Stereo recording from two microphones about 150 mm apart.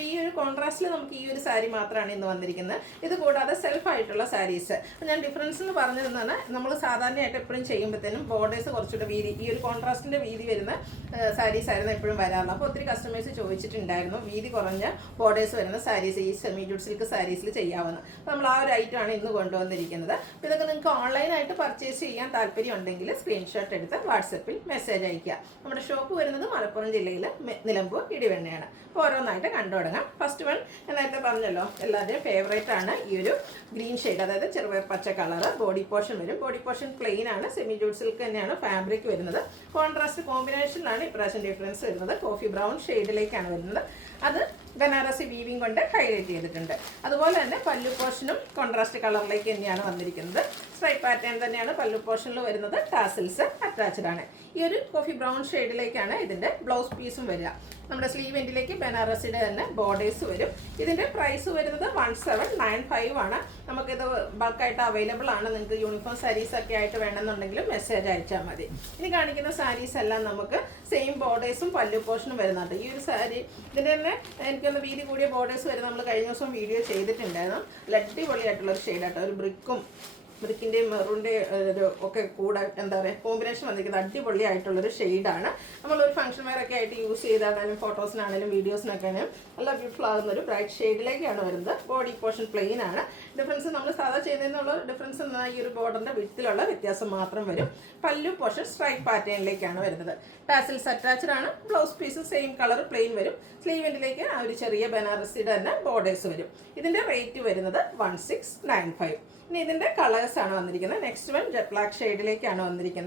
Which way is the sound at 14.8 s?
15° right (ahead or behind).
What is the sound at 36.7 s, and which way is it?
A woman's voice, 15° right (ahead or behind).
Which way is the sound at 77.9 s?
15° right (ahead or behind).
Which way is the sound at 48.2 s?
15° right (ahead or behind).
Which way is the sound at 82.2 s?
15° right (ahead or behind).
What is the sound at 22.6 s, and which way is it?
A woman's voice, 15° right (ahead or behind).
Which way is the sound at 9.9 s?
15° right (ahead or behind).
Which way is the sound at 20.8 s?
15° right (ahead or behind).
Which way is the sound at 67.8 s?
15° right (ahead or behind).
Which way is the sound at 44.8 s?
15° right (ahead or behind).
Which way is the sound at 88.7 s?
15° right (ahead or behind).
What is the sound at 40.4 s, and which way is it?
A woman's voice, 15° right (ahead or behind).